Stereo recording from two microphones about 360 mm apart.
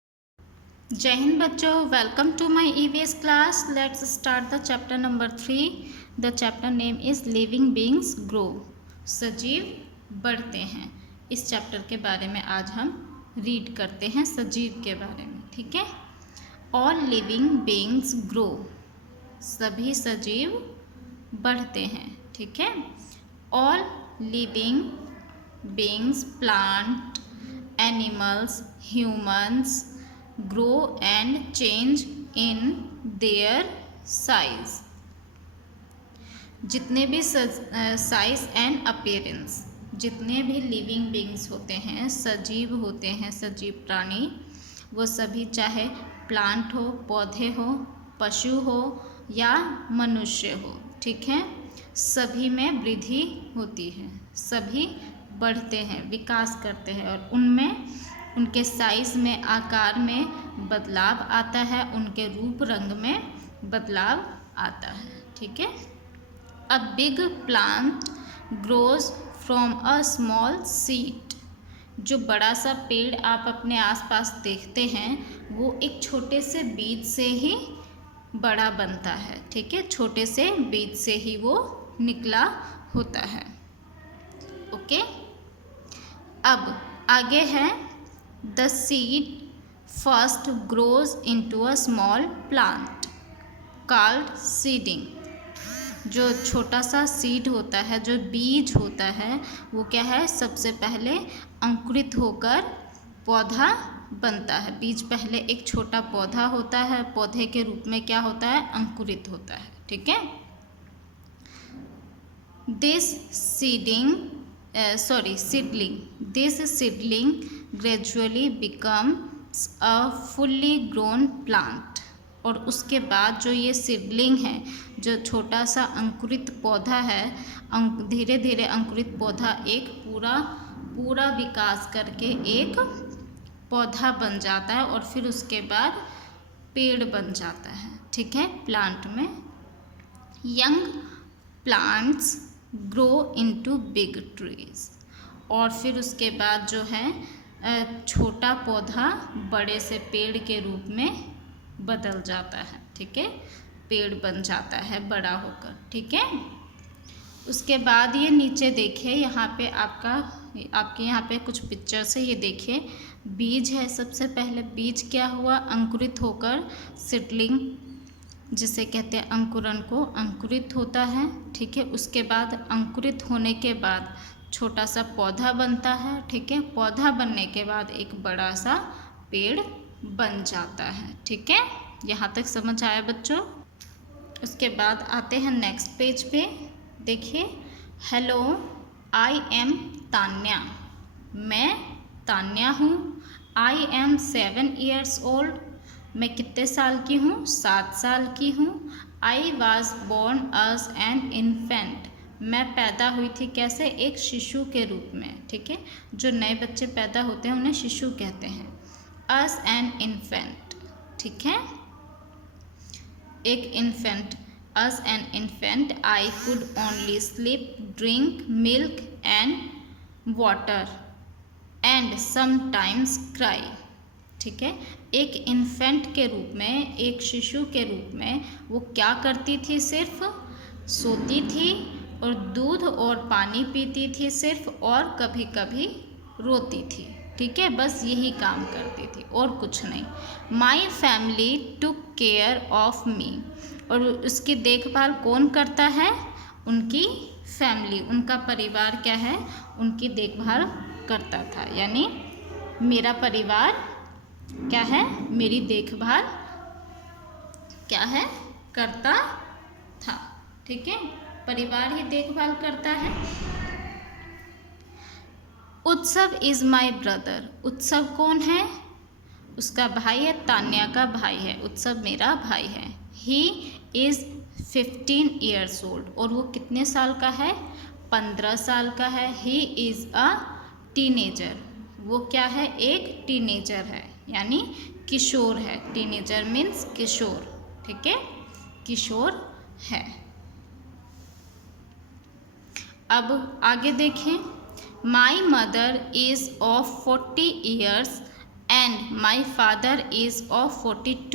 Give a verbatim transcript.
जय हिंद बच्चों, welcome to my EVS class. Let's start the chapter number three. The chapter name is living beings grow. सजीव बढ़ते हैं. इस चैप्टर के बारे में आज हम रीड करते हैं, सजीव के बारे में. ठीक है. All living beings grow. सभी सजीव बढ़ते हैं. ठीक है. All living beings, plant, animals, humans grow and change in their size. जितने भी साइज एंड अपीयरेंस, जितने भी लिविंग बींग्स होते हैं, सजीव होते हैं, सजीव प्राणी, वो सभी चाहे प्लांट हो, पौधे हो, पशु हो या मनुष्य हो, ठीक है, सभी में वृद्धि होती है. सभी बढ़ते हैं, विकास करते हैं और उनमें उनके साइज़ में, आकार में बदलाव आता है, उनके रूप रंग में बदलाव आता है. ठीक है. A big plant grows from a small seed. जो बड़ा सा पेड़ आप अपने आसपास देखते हैं वो एक छोटे से बीज से ही बड़ा बनता है. ठीक है. छोटे से बीज से ही वो निकला होता है. ओके. अब आगे है The seed first grows into a small plant called seeding. जो छोटा सा सीड होता है, जो बीज होता है, वो क्या है, सबसे पहले अंकुरित होकर पौधा बनता है. बीज पहले एक छोटा पौधा होता है, पौधे के रूप में क्या होता है, अंकुरित होता है. ठीक है. This seeding uh, sorry seedling this seedling gradually becomes a fully grown plant. और उसके बाद जो ये सीडलिंग है, जो छोटा सा अंकुरित पौधा है, धीरे धीरे अंकुरित पौधा एक पूरा पूरा विकास करके एक पौधा बन जाता है और फिर उसके बाद पेड़ बन जाता है. ठीक है. प्लांट में young plants grow into big trees. और फिर उसके बाद जो है छोटा पौधा बड़े से पेड़ के रूप में बदल जाता है. ठीक है. पेड़ बन जाता है बड़ा होकर. ठीक है. उसके बाद ये नीचे देखिए यहाँ पे आपका आपके यहाँ पे कुछ पिक्चर्स है, ये देखिए बीज है। सबसे पहले बीज क्या हुआ, अंकुरित होकर सीडलिंग जिसे कहते हैं अंकुरन को अंकुरित होता है, ठीक है। उसके बाद अंकुरित होने के बाद छोटा सा पौधा बनता है, ठीक है। पौधा बनने के बाद एक बड़ा सा पेड़ बन जाता है, ठीक है। यहाँ तक समझ आया बच्चों। उसके बाद आते हैं नेक्स्ट पेज पे। देखिए, हेलो आई एम तान्या, मैं तान्या हूँ। I am seven years old, मैं कितने साल की हूँ, सात साल की हूँ। I was born as an infant, मैं पैदा हुई थी कैसे, एक शिशु के रूप में, ठीक है। जो नए बच्चे पैदा होते हैं उन्हें शिशु कहते हैं। एज एन इन्फेंट, ठीक है, एक infant. As an infant I could only sleep, drink milk and water and sometimes cry, ठीक है। एक इन्फेंट के रूप में, एक शिशु के रूप में वो क्या करती थी, सिर्फ सोती थी और दूध और पानी पीती थी सिर्फ, और कभी कभी रोती थी, ठीक है। बस यही काम करती थी और कुछ नहीं। My family took care of me, और उसकी देखभाल कौन करता है, उनकी फैमिली, उनका परिवार क्या है, उनकी देखभाल करता था। यानी मेरा परिवार क्या है, मेरी देखभाल क्या है, करता था, ठीक है। परिवार ही देखभाल करता है। उत्सव इज़ माई ब्रदर, उत्सव कौन है, उसका भाई है, तान्या का भाई है। उत्सव मेरा भाई है। He is fifteen years old, और वो कितने साल का है, पंद्रह साल का है। ही इज़ अ टीनेजर, वो क्या है, एक टीनेजर है, यानी किशोर है। टीनेजर मीन्स किशोर, ठीक है, किशोर है। अब आगे देखें। My mother is of forty years and my father is of forty two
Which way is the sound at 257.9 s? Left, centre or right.
Right.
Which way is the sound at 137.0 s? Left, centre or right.
Right.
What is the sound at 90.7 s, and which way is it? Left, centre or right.
A woman's voice, right.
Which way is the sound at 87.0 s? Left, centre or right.
Right.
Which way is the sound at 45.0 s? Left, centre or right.
Right.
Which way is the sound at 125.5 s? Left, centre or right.
Right.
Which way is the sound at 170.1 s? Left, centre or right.
Right.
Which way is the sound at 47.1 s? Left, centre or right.
Right.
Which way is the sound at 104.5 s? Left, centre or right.
Right.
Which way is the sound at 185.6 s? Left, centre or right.
Right.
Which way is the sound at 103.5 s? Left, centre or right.
Right.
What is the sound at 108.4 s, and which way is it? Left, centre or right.
A woman's voice, right.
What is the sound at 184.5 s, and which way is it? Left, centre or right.
A woman's voice, right.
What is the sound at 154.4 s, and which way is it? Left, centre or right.
A woman's voice, right.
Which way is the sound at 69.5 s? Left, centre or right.
Right.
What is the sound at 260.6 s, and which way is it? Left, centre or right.
A woman's voice, right.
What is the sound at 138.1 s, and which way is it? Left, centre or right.
A woman's voice, right.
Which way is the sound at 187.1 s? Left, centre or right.
Right.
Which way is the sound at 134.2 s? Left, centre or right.
Right.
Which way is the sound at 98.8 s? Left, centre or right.
Right.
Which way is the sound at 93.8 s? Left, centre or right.
Right.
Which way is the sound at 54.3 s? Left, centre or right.
Right.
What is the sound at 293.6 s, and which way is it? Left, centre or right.
A woman's voice, right.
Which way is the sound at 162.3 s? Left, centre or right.
Right.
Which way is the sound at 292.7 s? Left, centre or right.
Right.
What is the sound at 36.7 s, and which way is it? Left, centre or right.
A woman's voice, right.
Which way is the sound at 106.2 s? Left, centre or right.
Right.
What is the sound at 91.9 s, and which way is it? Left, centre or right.
A woman's voice, right.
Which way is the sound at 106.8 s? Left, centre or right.
Right.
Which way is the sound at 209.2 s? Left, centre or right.
Right.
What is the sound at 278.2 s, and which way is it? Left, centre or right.
A woman's voice, right.